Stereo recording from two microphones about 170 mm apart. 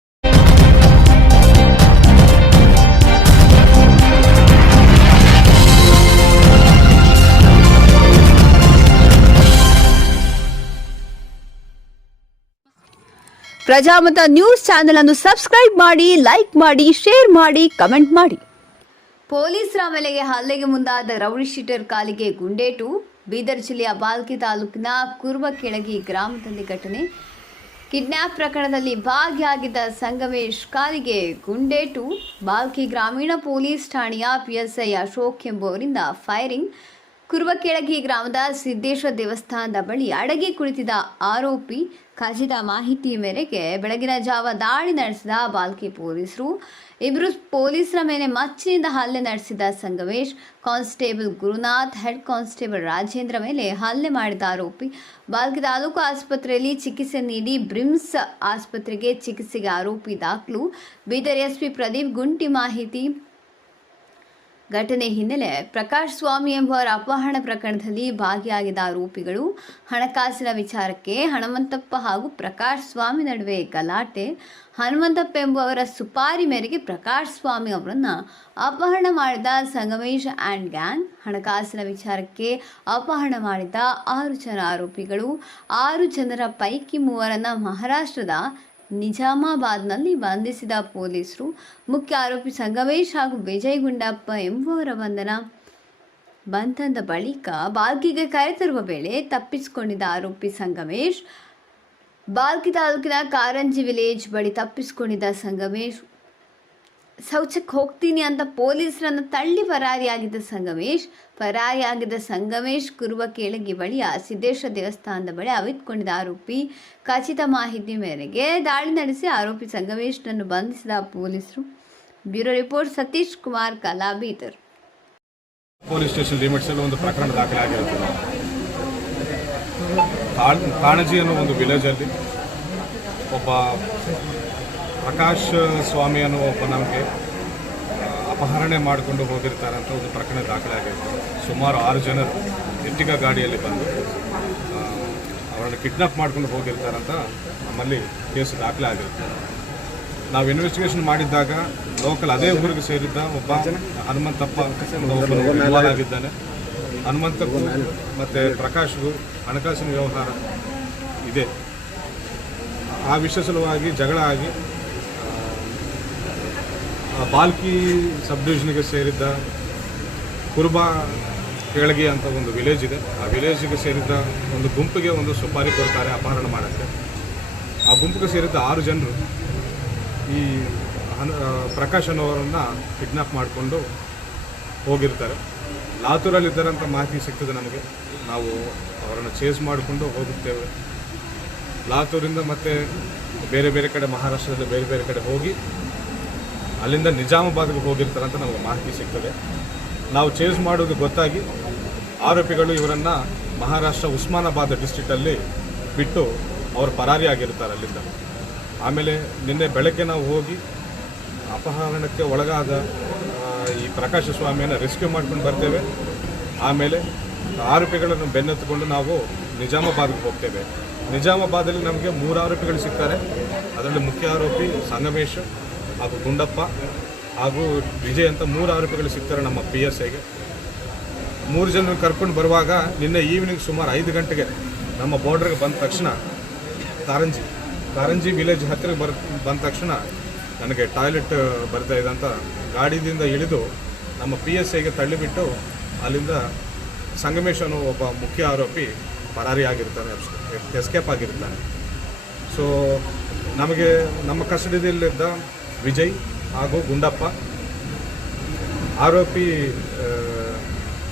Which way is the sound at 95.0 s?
5° left (ahead or behind).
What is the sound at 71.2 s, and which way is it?
A woman's voice, centre (ahead or behind).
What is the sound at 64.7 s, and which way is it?
A woman's voice, 5° left (ahead or behind).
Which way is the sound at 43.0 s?
10° left (ahead or behind).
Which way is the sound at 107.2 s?
Centre (ahead or behind).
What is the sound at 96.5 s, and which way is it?
Speech, centre (ahead or behind).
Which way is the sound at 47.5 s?
Centre (ahead or behind).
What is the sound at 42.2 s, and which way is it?
A woman's voice, 25° left (ahead or behind).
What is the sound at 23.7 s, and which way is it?
A woman's voice, centre (ahead or behind).